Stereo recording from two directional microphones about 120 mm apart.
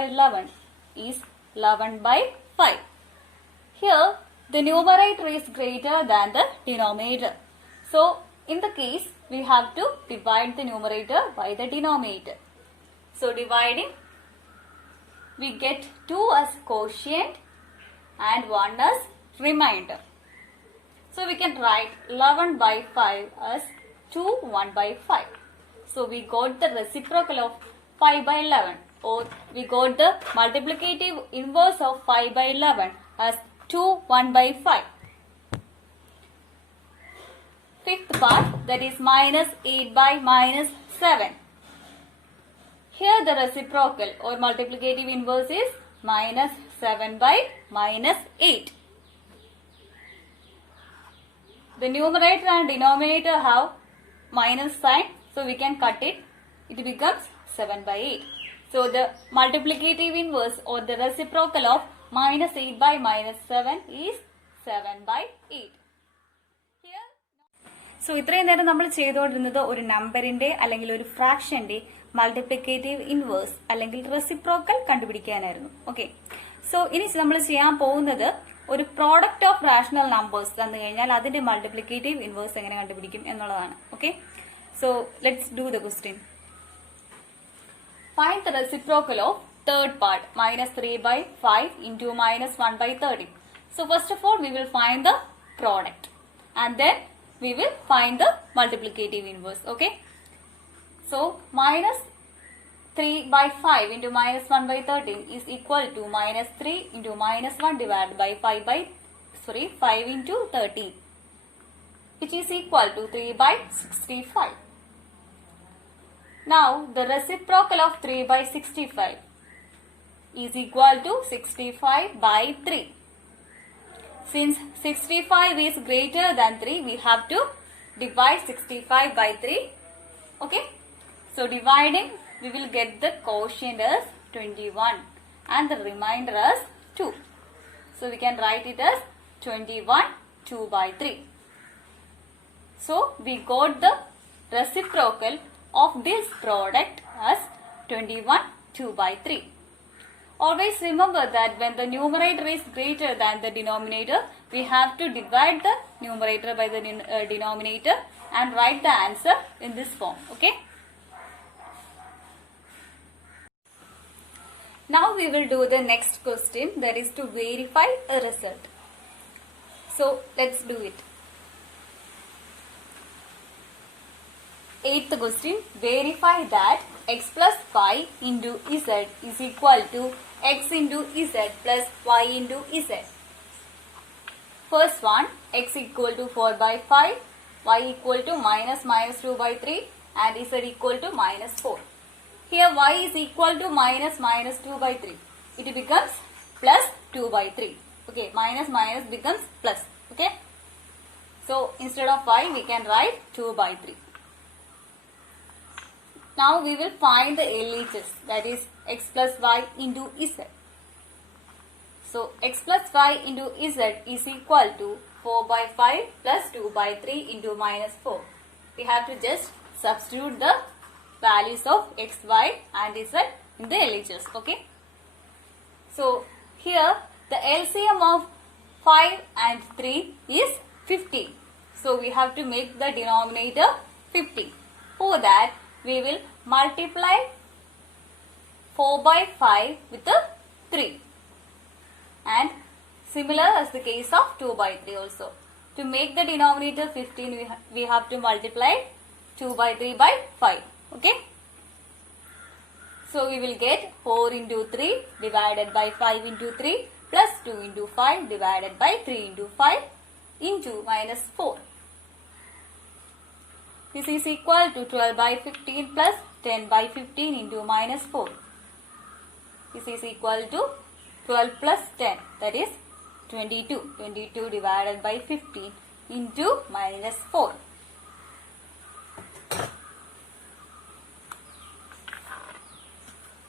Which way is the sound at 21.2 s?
35° right (ahead or behind).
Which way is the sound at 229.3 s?
35° right (ahead or behind).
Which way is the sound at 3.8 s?
40° right (ahead or behind).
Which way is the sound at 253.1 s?
35° right (ahead or behind).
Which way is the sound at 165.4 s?
45° right (ahead or behind).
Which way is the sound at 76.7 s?
70° right (ahead or behind).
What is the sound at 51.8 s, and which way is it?
A woman's voice, 35° right (ahead or behind).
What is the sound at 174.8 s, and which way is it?
A woman's voice, 40° right (ahead or behind).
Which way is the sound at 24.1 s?
35° right (ahead or behind).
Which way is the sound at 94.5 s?
40° right (ahead or behind).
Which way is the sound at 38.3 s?
35° right (ahead or behind).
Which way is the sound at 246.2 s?
35° right (ahead or behind).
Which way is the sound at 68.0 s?
70° right (ahead or behind).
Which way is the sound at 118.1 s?
30° right (ahead or behind).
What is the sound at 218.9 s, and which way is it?
A woman's voice, 30° right (ahead or behind).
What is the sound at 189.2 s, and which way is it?
Speech, 40° right (ahead or behind).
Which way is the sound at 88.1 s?
35° right (ahead or behind).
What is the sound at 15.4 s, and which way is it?
A woman's voice, 35° right (ahead or behind).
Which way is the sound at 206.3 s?
35° right (ahead or behind).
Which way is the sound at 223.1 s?
35° right (ahead or behind).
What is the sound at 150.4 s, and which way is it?
A woman's voice, 35° right (ahead or behind).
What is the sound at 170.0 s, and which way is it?
A woman's voice, 45° right (ahead or behind).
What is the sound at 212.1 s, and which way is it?
Speech, 35° right (ahead or behind).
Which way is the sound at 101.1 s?
35° right (ahead or behind).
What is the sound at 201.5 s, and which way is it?
Speech, 35° right (ahead or behind).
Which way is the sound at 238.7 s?
35° right (ahead or behind).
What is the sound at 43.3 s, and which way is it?
A woman's voice, 40° right (ahead or behind).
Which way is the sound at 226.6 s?
35° right (ahead or behind).